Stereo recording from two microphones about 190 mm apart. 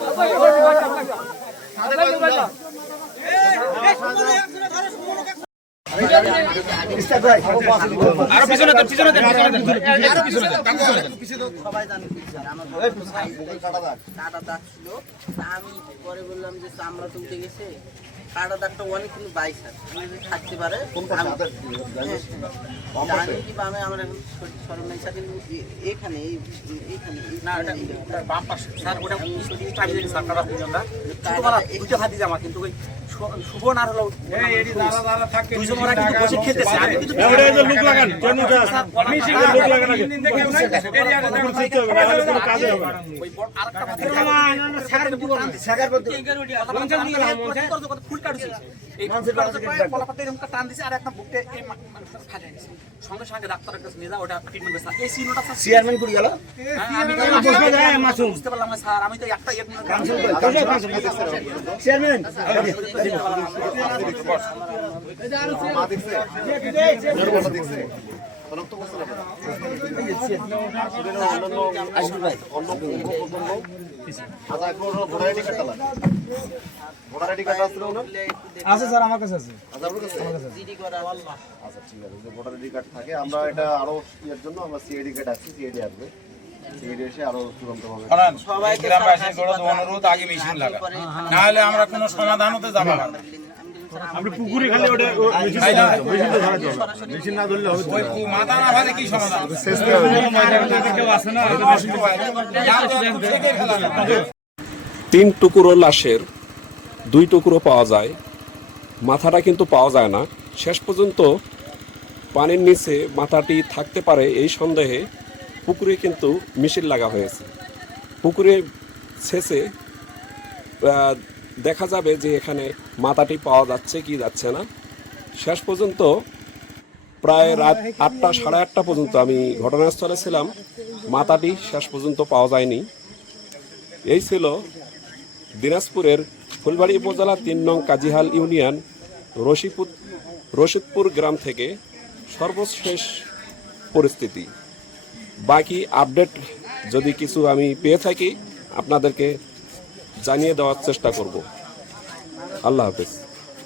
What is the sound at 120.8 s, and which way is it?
A man's voice, 35° left (ahead or behind).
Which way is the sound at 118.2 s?
35° left (ahead or behind).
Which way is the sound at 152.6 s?
30° left (ahead or behind).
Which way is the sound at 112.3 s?
35° left (ahead or behind).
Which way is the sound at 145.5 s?
30° left (ahead or behind).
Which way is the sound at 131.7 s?
30° left (ahead or behind).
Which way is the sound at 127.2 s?
30° left (ahead or behind).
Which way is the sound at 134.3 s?
30° left (ahead or behind).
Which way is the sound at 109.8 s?
30° left (ahead or behind).